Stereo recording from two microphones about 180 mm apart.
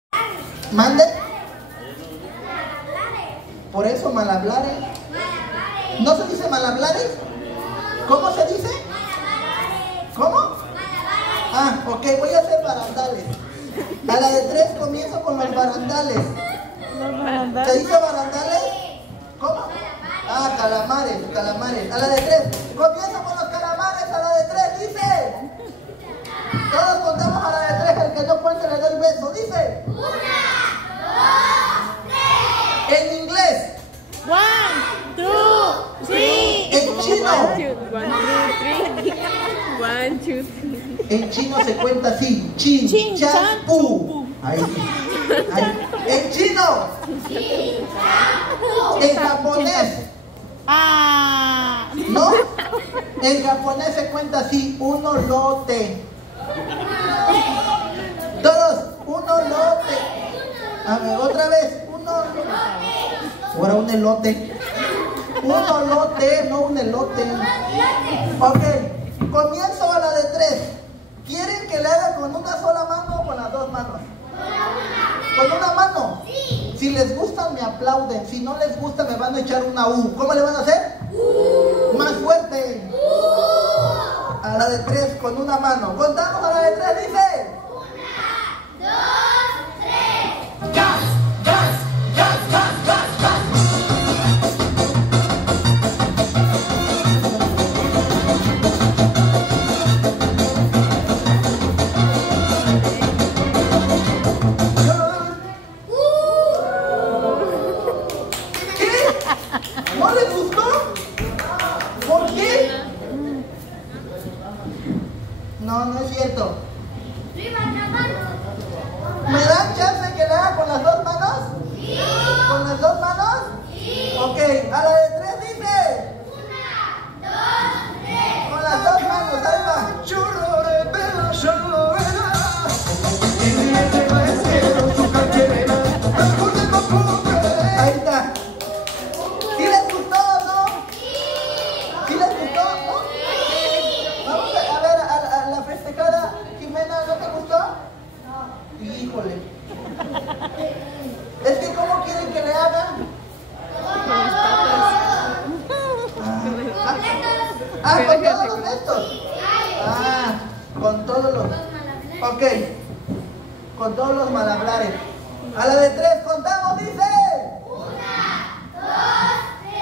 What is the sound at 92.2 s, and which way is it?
Music, 20° right (ahead or behind).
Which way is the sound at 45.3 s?
10° left (ahead or behind).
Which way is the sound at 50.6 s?
25° right (ahead or behind).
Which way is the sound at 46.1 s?
20° right (ahead or behind).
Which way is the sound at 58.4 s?
20° right (ahead or behind).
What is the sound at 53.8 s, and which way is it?
Female singing, 20° right (ahead or behind).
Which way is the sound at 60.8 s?
20° right (ahead or behind).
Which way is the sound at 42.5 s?
25° right (ahead or behind).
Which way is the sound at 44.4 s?
25° right (ahead or behind).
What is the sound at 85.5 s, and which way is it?
Speech, 20° right (ahead or behind).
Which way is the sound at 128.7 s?
20° right (ahead or behind).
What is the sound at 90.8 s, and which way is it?
Music, 20° right (ahead or behind).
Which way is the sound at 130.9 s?
20° right (ahead or behind).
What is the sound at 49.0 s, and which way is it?
Female singing, 20° right (ahead or behind).